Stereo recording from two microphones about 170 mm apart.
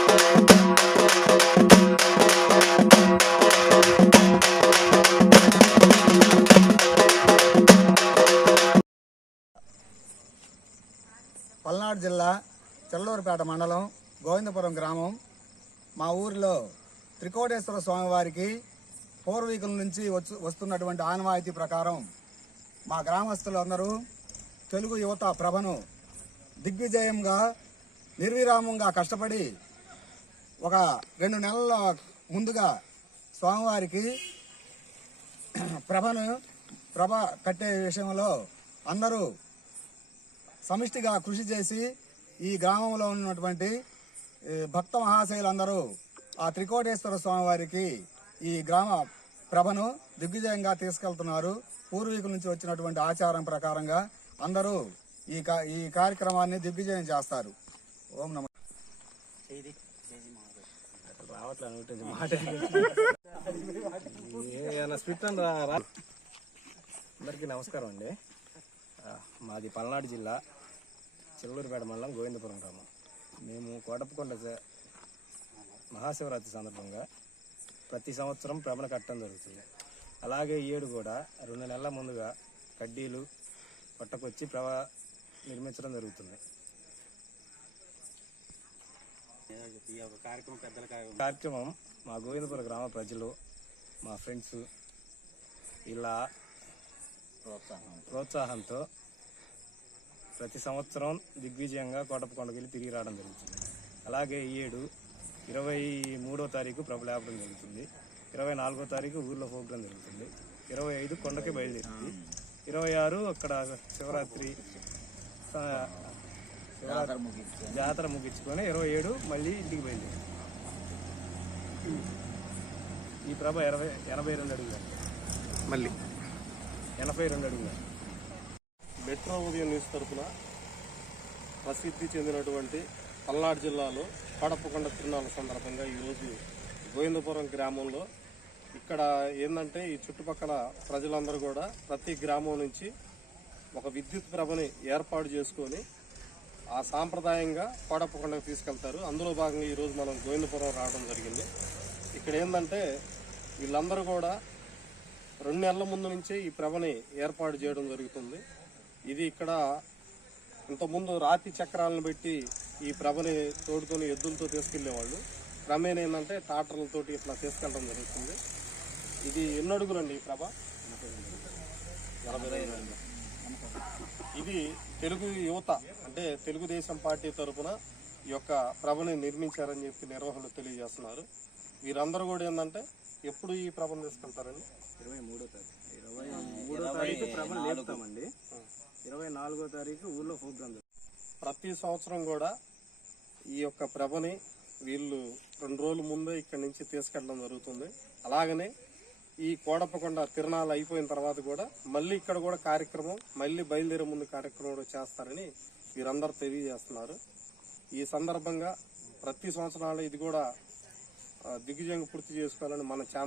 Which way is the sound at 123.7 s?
25° left (ahead or behind).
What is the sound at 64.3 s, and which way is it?
Speech, 15° left (ahead or behind).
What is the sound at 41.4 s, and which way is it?
Speech, 40° left (ahead or behind).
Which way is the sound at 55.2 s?
35° left (ahead or behind).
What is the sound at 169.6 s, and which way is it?
Speech, 10° right (ahead or behind).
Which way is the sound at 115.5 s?
35° left (ahead or behind).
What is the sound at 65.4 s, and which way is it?
Speech, 40° left (ahead or behind).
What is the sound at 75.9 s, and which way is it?
Insect, 20° left (ahead or behind).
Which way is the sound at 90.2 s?
50° right (ahead or behind).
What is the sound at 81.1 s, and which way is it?
Insect, 25° left (ahead or behind).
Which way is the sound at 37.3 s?
15° left (ahead or behind).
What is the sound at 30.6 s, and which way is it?
A man's voice, 15° left (ahead or behind).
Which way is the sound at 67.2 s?
15° left (ahead or behind).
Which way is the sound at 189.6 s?
20° left (ahead or behind).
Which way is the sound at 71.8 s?
25° left (ahead or behind).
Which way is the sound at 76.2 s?
45° left (ahead or behind).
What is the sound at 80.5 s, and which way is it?
A man's voice, 45° left (ahead or behind).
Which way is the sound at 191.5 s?
10° right (ahead or behind).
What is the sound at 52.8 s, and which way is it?
Speech, 40° left (ahead or behind).